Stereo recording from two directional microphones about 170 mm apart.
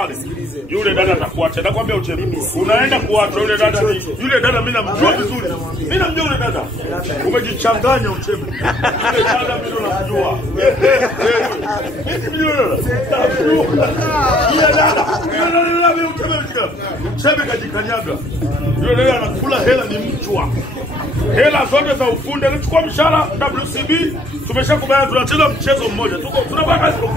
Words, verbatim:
Yule dada atakuacha. Nakwambia ucheze. Unaenda kuacha yule dada ni. Yule dada mimi namjua vizuri. Mimi namjua yule dada. Umejichanganya ucheze. Yule dada mimi namjua. Mimi yule dada. Yule dada. Yule dada mimi ucheze. Ucheze kajikanyaga. Yule dada anakula hela ni mchwa. Hela zote za ufundi. Alichukua mshahara W C B. Tumeshakubaliana tunacheza mchezo mmoja. Tuko tunapaka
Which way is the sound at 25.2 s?
Centre (ahead or behind).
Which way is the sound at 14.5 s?
30° left (ahead or behind).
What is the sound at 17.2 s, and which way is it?
A man's voice, 25° left (ahead or behind).